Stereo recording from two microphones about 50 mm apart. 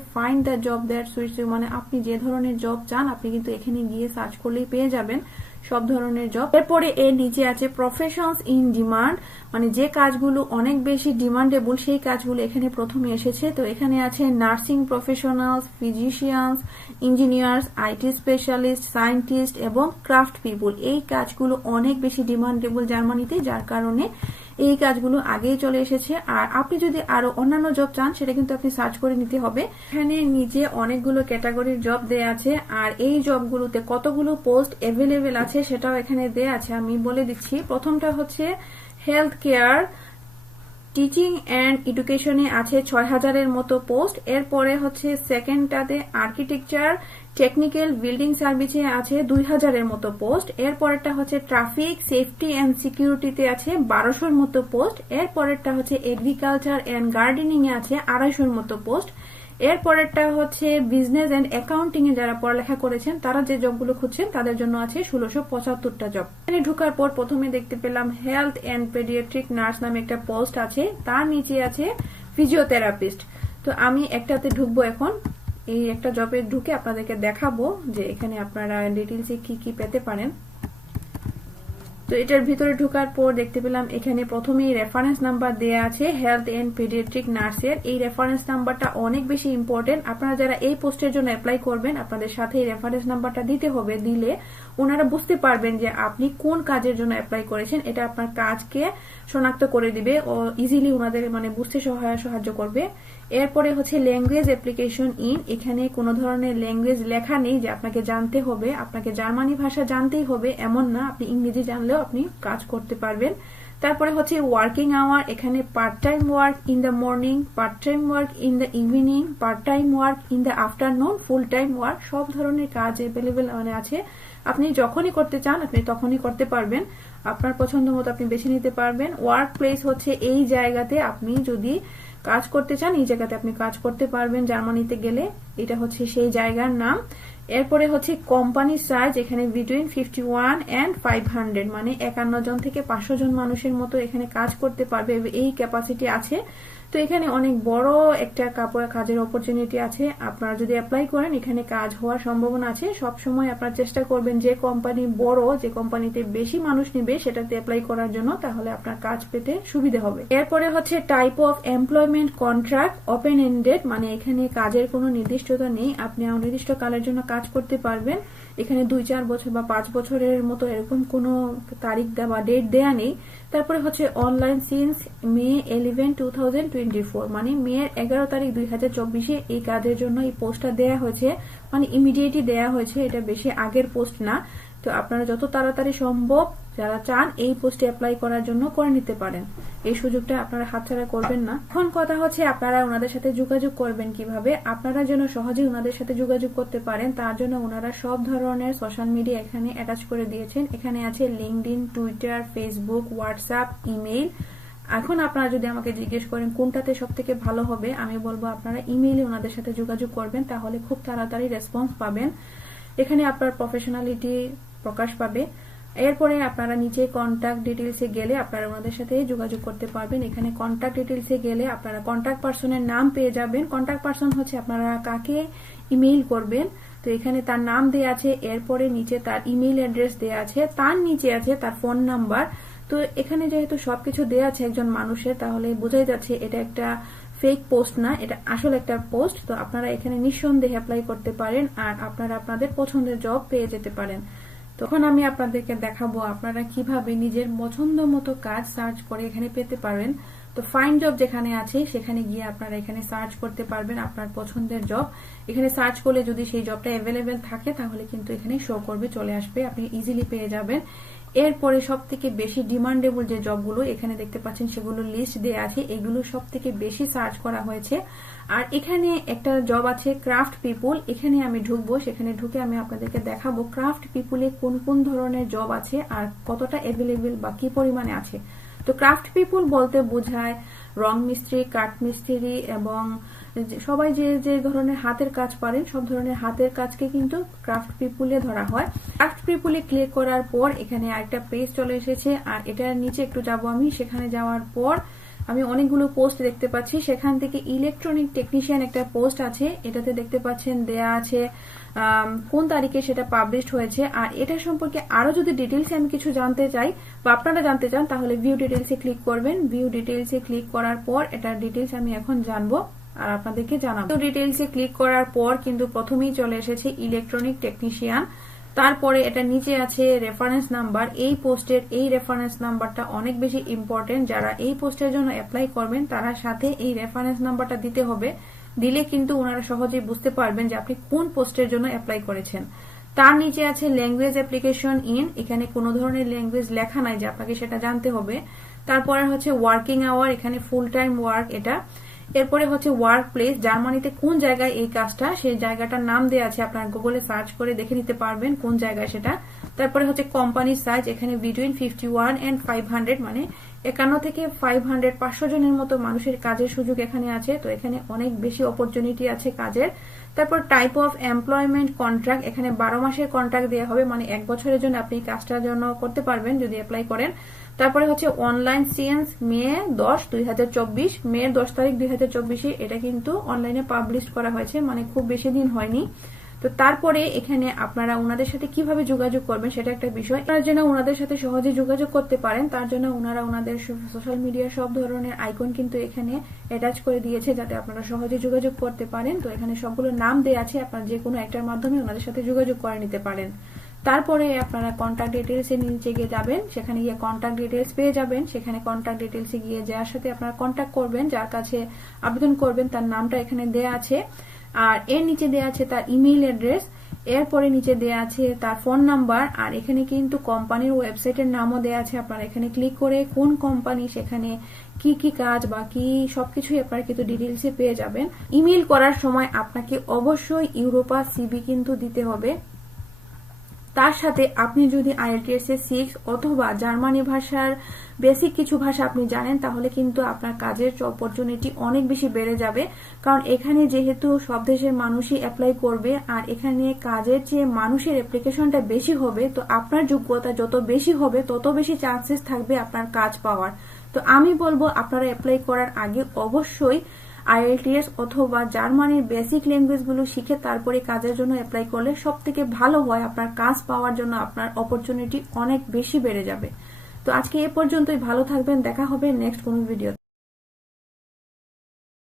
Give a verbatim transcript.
Find the job that suits you, মানে আপনি যে ধরনের জব চান আপনি কিন্তু এখানে গিয়ে সার্চ করলেই পেয়ে যাবেন সব ধরনের জব। এরপরে এর নিচে আছে প্রফেশনস ইন ডিমান্ড, মানে যে কাজগুলো অনেক বেশি ডিমান্ডেবল সেই কাজগুলো এখানে প্রথমে এসেছে। তো এখানে আছে nursing professionals, physicians, engineers, IT specialist, scientist এবং ক্রাফট পিপুল। এই কাজগুলো অনেক বেশি ডিমান্ডেবল জার্মানিতে, যার কারণে এই কাজগুলো আগেই চলে এসেছে। আর আপনি যদি আরো অন্যান্য জব চান সেটা কিন্তু আপনি সার্চ করে নিতে হবে। এখানে নিচে অনেকগুলো ক্যাটাগরির জব দেয়া আছে, আর এই জবগুলোতে কতগুলো পোস্ট অ্যাভেলেবেল আছে সেটাও এখানে দেয়া আছে, আমি বলে দিচ্ছি। প্রথমটা হচ্ছে হেলথ কেয়ার, টিচিং অ্যান্ড এডুকেশনে আছে ছয় হাজারের মতো পোস্ট। এরপরে হচ্ছে সেকেন্ডটাতে আর্কিটেকচার, টেকনিক্যাল, বিল্ডিং সার্ভিসে আছে দুই হাজারের মতো পোস্ট। এরপরেরটা হচ্ছে ট্রাফিক, সেফটি অ্যান্ড সিকিউরিটিতে আছে বারোশোর মতো পোস্ট। এরপরেরটা হচ্ছে এগ্রিকালচার অ্যান্ড গার্ডেনিং এ আছে আড়াইশোর মতো পোস্ট। এরপরেরটা হচ্ছে বিজনেস অ্যান্ড অ্যাকাউন্টিং এ যারা পড়ালেখা করেছেন তারা যে জবগুলো খুঁজছেন তাদের জন্য আছে ষোলোশো পঁচাত্তরটা জব। এখানে ঢোকার পর প্রথমে দেখতে পেলাম হেলথ অ্যান্ড পেডিয়াট্রিক নার্স নামে একটা পোস্ট আছে, তার নিচে আছে ফিজিওথেরাপিস্ট। তো আমি একটাতে ঢুকবো এখন, এই একটা জবে ঢুকে আপনাদেরকে দেখাবো যে এখানে আপনারা ডিটেইলসে কি কি পেতে পারেন। তো এটার ভিতরে ঢোকার পর দেখতে পেলাম এখানে প্রথমেই রেফারেন্স নাম্বার দেয়া আছে হেলথ এন্ড পেডিয়াট্রিক নার্সের। এই রেফারেন্স নাম্বারটা অনেক বেশি ইম্পর্টেন্ট। আপনারা যারা এই পোস্টের জন্য অ্যাপ্লাই করবেন আপনাদের সাথে এই রেফারেন্স নাম্বারটা দিতে হবে, দিলে ওনারা বুঝতে পারবেন যে আপনি কোন কাজের জন্য অ্যাপ্লাই করেছেন। এটা আপনার কাজকে শনাক্ত করে দিবে ও ইজিলি ওনাদের মানে বুঝতে সাহায্য করবে। এরপরে হচ্ছে ল্যাঙ্গুয়েজ অ্যাপ্লিকেশন ইন, এখানে কোনো ধরনের ল্যাঙ্গুয়েজ লেখা নেই যে আপনাকে জানতে হবে, আপনাকে জার্মানি ভাষা জানতেই হবে এমন না, আপনি ইংরেজি জানলেও আপনি কাজ করতে পারবেন। তারপরে হচ্ছে ওয়ার্কিং আওয়ার, এখানে part time work in the morning, part time work in the evening, part time work in the afternoon, full time work, সব ধরনের কাজ অ্যাভেলেবেল মানে আছে। আপনি যখনই করতে চান আপনি তখনই করতে পারবেন, আপনার পছন্দ মতো আপনি বেছে নিতে পারবেন। ওয়ার্ক প্লেস হচ্ছে এই জায়গাতে আপনি যদি কাজ করতে চান এই জায়গাতে আপনি কাজ করতে পারবেন জার্মানিতে গেলে, এটা হচ্ছে সেই জায়গার নাম। এরপরে হচ্ছে কোম্পানি সাইজ, এখানে between fifty one and five hundred, মানে একান্ন জন থেকে পাঁচশো জন মানুষের মতো এখানে কাজ করতে পারবে, এই ক্যাপাসিটি আছে। তো এখানে অনেক বড় একটা কাপড় কাজের অপরচুনিটি আছে, আপনারা যদি অ্যাপ্লাই করেন এখানে কাজ হওয়ার সম্ভাবনা আছে। সবসময় আপনারা চেষ্টা করবেন যে কোম্পানি বড়, যে কোম্পানিতে বেশি মানুষ নিবে সেটাতে অ্যাপ্লাই করার জন্য, তাহলে আপনার কাজ পেতে সুবিধা হবে। এরপরে হচ্ছে type of employment contract, open ended, মানে এখানে কাজের কোনো নির্দিষ্টতা নেই, আপনি অনির্দিষ্ট কালের জন্য কাজ করতে পারবেন। এখানে দুই চার বছর বা পাঁচ বছরের মতো এরকম কোনো তারিখ বা ডেট দেয়া নেই। তারপরে হচ্ছে অনলাইন সিন্স মে eleven two thousand twenty four, মানে মে এগারো তারিখ দুই হাজার চব্বিশে এই কাজের জন্য এই পোস্টটা দেয়া হয়েছে, মানে ইমিডিয়েটলি দেয়া হয়েছে, এটা বেশি আগের পোস্ট না। তো আপনারা যত তাড়াতাড়ি সম্ভব যারা চান এই পোস্টে অ্যাপ্লাই করার জন্য করে নিতে পারেন, এই সুযোগটা আপনারা হাতছাড়া করবেন না। এখন কথা হচ্ছে আপনারা ওনাদের সাথে যোগাযোগ করবেন কিভাবে। আপনারা যেন সহজে ওনাদের সাথে যোগাযোগ করতে পারেন তার জন্য ওনারা সব ধরনের সোশ্যাল মিডিয়া এখানে অ্যাটাচ করে দিয়েছেন। এখানে আছে LinkedIn, Twitter, Facebook, WhatsApp, email. এখন আপনারা যদি আমাকে জিজ্ঞেস করেন কোনটাতে সব থেকে ভালো হবে, আমি বলবো আপনারা ইমেইলে ওনাদের সাথে যোগাযোগ করবেন, তাহলে খুব তাড়াতাড়ি রেসপন্স পাবেন, এখানে আপনার প্রফেশনালিটি প্রকাশ পাবে। এরপরে আপনারা নিচে কন্ট্যাক্ট ডিটেইলসে গেলে আপনারা ওনাদের সাথে যোগাযোগ করতে পারবেন। এখানে কন্ট্যাক্ট ডিটেইলসে গেলে আপনারা কন্ট্যাক্ট পারসনের নাম পেয়ে যাবেন। কন্ট্যাক্ট পারসন হচ্ছে আপনারা কাকে ইমেইল করবেন, তো এখানে তার নাম দেয়া আছে, এরপরে নিচে তার ইমেইল অ্যাড্রেস দেয়া আছে, তার নিচে আছে তার ফোন নাম্বার। তো এখানে যেহেতু সবকিছু দেয়া আছে একজন মানুষের, তাহলে বোঝাই যাচ্ছে এটা একটা ফেক পোস্ট না, এটা আসলে একটা পোস্ট। তো আপনারা এখানে নিঃসন্দেহে অ্যাপ্লাই করতে পারেন আর আপনারা আপনাদের পছন্দের জব পেয়ে যেতে পারেন। তখন আমি আপনাদেরকে দেখাবো আপনারা কিভাবে নিজের পছন্দ মতো কাজ সার্চ করে এখানে পেতে পারবেন। তো ফাইন্ড জব যেখানে আছে সেখানে গিয়ে আপনারা এখানে সার্চ করতে পারবেন আপনার পছন্দের জব। এখানে সার্চ করলে যদি সেই জবটা অ্যাভেলেবেল থাকে তাহলে কিন্তু এখানে শো করবে, চলে আসবে, আপনি ইজিলি পেয়ে যাবেন। এরপরে সব থেকে বেশি ডিমান্ডেবল যে জবগুলো এখানে দেখতে পাচ্ছেন সেগুলো লিস্ট দেওয়া আছে, এগুলো সব থেকে বেশি সার্চ করা হয়েছে। আর এখানে একটা জব আছে ক্রাফট পিপুল, এখানে আমি ঢুকবো, সেখানে ঢুকে আমি আপনাদেরকে দেখাবো ক্রাফট পিপুলে কোন কোন ধরনের জব আছে আর কতটা অ্যাভেলেবেল বা কি পরিমাণে আছে। তো ক্রাফট পিপুল বলতে বোঝায় রং মিস্ত্রি, কাঠ মিস্ত্রি এবং সবাই যে যে ধরনের হাতের কাজ পারেন সব ধরনের হাতের কাজকে কিন্তু ক্রাফট পিপুলে ধরা হয়। ক্রাফট পিপুলে ক্লিক করার পর এখানে আরেকটা পেজ চলে এসেছে, আর এটার নিচে একটু যাব আমি। সেখানে যাওয়ার পর আমি অনেকগুলো পোস্ট দেখতে পাচ্ছি, সেখান থেকে ইলেকট্রনিক টেকনিশিয়ান একটা পোস্ট আছে, এটাতে দেখতে পাচ্ছেন দেয়া আছে কোন তারিখে সেটা পাবলিশড হয়েছে। আর এটা সম্পর্কে আরো যদি ডিটেলসে আমি কিছু জানতে চাই বা আপনারা জানতে চান তাহলে ভিউ ডিটেলসে ক্লিক করবেন। ভিউ ডিটেলসে ক্লিক করার পর এটার ডিটেলস আমি এখন জানবো আর আপনাদেরকে জানাবো। ডিটেলসে ক্লিক করার পর কিন্তু প্রথমেই চলে এসেছে ইলেকট্রনিক টেকনিশিয়ান, তারপরে এটা নিচে আছে রেফারেন্স নাম্বার। এই পোস্টের এই রেফারেন্স নাম্বারটা অনেক বেশি ইম্পর্টেন্ট, যারা এই পোস্টের জন্য অ্যাপ্লাই করবেন তারা সাথে এই রেফারেন্স নাম্বারটা দিতে হবে, দিলে কিন্তু ওনারা সহজেই বুঝতে পারবেন যে আপনি কোন পোস্টের জন্য অ্যাপ্লাই করেছেন। তার নিচে আছে ল্যাঙ্গুয়েজ অ্যাপ্লিকেশন ইন, এখানে কোনো ধরনের ল্যাঙ্গুয়েজ লেখা নাই যে আপনাকে সেটা জানতে হবে। তারপরে হচ্ছে ওয়ার্কিং আওয়ার, এখানে ফুল টাইম ওয়ার্ক এটা। এরপরে হচ্ছে ওয়ার্ক প্লেস, জার্মানিতে কোন জায়গায় এই কাজটা সেই জায়গাটার নাম দেওয়া আছে, আপনার গুগলে সার্চ করে দেখে নিতে পারবেন কোন জায়গায় সেটা। তারপরে হচ্ছে কোম্পানি সাইজ, এখানে between fifty one and five hundred মানে একান্ন থেকে ফাইভ হান্ড্রেড পাঁচশো জনের মতো মানুষের কাজের সুযোগ এখানে আছে, তো এখানে অনেক বেশি অপরচুনিটি আছে কাজের। তারপর টাইপ অফ এমপ্লয়মেন্ট কন্ট্রাক্ট, এখানে বারো মাসের কন্ট্রাক্ট দেওয়া হবে, মানে এক বছরের জন্য আপনি কাজটার জন্য করতে পারবেন যদি অ্যাপ্লাই করেন। তারপরে হচ্ছে অনলাইন সিএন্স মে দশ দুই হাজার চব্বিশ মে দশ তারিখ দুই হাজার চব্বিশে এটা কিন্তু অনলাইনে পাবলিশ করা হয়েছে, মানে খুব বেশি দিন হয়নি। তো তারপরে এখানে আপনারা ওনাদের সাথে কিভাবে যোগাযোগ করবেন সেটা একটা বিষয়, তার জন্য ওনাদের সাথে সহজে যোগাযোগ করতে পারেন। তার জন্য ওনারা ওনাদের সোশ্যাল মিডিয়ার সব ধরনের আইকন কিন্তু এখানে অ্যাটাচ করে দিয়েছে যাতে আপনারা সহজে যোগাযোগ করতে পারেন। তো এখানে সবগুলো নাম দেওয়া আছে, আপনারা যে কোনো একটার মাধ্যমে ওনাদের সাথে যোগাযোগ করে নিতে পারেন। তারপরে আপনারা কন্ট্যাক্ট ডিটেলস এর নিচে গিয়ে যাবেন, সেখানে গিয়ে কন্ট্যাক্ট ডিটেলস পেয়ে যাবেন। সেখানে কন্ট্যাক্ট ডিটেলসে গিয়ে যার সাথে আপনারা কন্ট্যাক্ট করবেন, যার কাছে আবেদন করবেন তার নামটা এখানে দেয়া আছে, আর এর নিচে দেয়া আছে তার ইমেইল অ্যাড্রেস, এরপরে নিচে দেয়া আছে তার ফোন নাম্বার, আর এখানে কিন্তু কোম্পানির ওয়েবসাইটের নামও দেয়া আছে। আপনারা এখানে ক্লিক করে কোন কোম্পানি, সেখানে কি কি কাজ বা কি সবকিছুই আপনারা কিন্তু ডিটেলসে পেয়ে যাবেন। ইমেইল করার সময় আপনাকে অবশ্যই ইউরোপা সিভি কিন্তু দিতে হবে, তার সাথে আপনি যদি আইএলটিএস এর সিক্স অথবা জার্মানি ভাষার বেসিক কিছু ভাষা আপনি জানেন তাহলে কিন্তু আপনার কাজের অপরচুনিটি অনেক বেশি বেড়ে যাবে, কারণ এখানে যেহেতু সব দেশের মানুষই অ্যাপ্লাই করবে আর এখানে কাজের চেয়ে মানুষের অ্যাপ্লিকেশনটা বেশি হবে, তো আপনার যোগ্যতা যত বেশি হবে তত বেশি চান্সেস থাকবে আপনার কাজ পাওয়ার। তো আমি বলবো আপনারা অ্যাপ্লাই করার আগে অবশ্যই আইএলটিএস অথবা জার্মানির বেসিক ল্যাঙ্গুয়েজ গুলো শিখে তারপরে কাজের জন্য অ্যাপ্লাই করলে সব থেকে ভালো হয়, আপনার কাজ পাওয়ার জন্য আপনার অপরচুনিটি অনেক বেশি বেড়ে যাবে। তো আজকে এ পর্যন্তই, ভালো থাকবেন, দেখা হবে নেক্সট কোনো ভিডিও।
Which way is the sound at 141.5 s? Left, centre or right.
Centre.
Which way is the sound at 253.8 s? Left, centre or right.
Right.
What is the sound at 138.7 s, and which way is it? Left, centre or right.
Speech, right.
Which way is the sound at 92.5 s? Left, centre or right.
Right.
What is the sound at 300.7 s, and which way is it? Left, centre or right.
Speech, right.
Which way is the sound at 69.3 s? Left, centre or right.
Right.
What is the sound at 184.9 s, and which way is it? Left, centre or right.
Speech, right.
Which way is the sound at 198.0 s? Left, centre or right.
Right.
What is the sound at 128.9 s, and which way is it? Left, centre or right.
Speech, centre.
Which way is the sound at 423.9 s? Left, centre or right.
Right.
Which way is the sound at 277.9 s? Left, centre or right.
Right.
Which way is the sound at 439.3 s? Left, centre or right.
Right.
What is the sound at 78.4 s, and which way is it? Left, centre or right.
Speech, centre.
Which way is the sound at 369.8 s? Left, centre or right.
Right.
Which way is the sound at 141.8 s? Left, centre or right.
Right.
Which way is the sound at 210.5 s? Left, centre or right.
Right.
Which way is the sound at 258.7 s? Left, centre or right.
Centre.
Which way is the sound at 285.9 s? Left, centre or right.
Right.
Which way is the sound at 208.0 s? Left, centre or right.
Right.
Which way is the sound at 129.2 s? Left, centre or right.
Right.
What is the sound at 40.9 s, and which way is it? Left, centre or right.
Speech, right.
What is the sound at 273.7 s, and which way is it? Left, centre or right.
Speech, right.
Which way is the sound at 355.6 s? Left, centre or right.
Right.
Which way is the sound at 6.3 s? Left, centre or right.
Right.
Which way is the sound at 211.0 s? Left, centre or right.
Right.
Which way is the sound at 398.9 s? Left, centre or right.
Centre.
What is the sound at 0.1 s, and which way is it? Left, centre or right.
Speech, right.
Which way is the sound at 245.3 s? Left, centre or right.
Right.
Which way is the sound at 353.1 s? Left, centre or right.
Right.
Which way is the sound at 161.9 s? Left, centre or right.
Right.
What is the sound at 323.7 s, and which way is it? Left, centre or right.
A woman's voice, right.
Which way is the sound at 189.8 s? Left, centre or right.
Right.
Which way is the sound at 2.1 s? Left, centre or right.
Right.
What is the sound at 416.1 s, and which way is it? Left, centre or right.
A woman's voice, right.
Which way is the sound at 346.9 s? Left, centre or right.
Right.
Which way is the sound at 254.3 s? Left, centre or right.
Right.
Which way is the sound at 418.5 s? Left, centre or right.
Right.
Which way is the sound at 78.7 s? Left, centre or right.
Right.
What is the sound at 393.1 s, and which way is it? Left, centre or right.
A woman's voice, right.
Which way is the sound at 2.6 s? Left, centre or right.
Right.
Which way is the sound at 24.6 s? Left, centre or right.
Right.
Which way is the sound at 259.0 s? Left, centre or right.
Right.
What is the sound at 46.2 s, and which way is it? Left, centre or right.
A woman's voice, right.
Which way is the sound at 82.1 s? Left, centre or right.
Right.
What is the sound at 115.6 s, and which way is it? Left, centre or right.
A woman's voice, right.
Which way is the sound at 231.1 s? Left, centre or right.
Right.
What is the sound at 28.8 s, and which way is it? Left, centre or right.
Speech, right.